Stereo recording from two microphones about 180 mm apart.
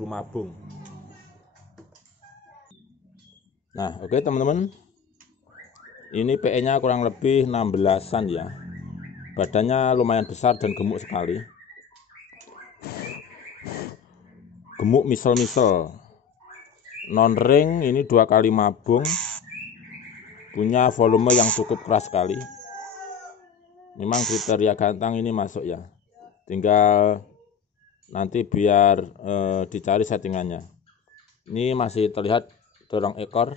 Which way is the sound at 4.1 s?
40° left (ahead or behind).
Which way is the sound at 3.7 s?
25° left (ahead or behind).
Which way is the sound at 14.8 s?
40° left (ahead or behind).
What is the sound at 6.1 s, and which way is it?
Speech, 40° left (ahead or behind).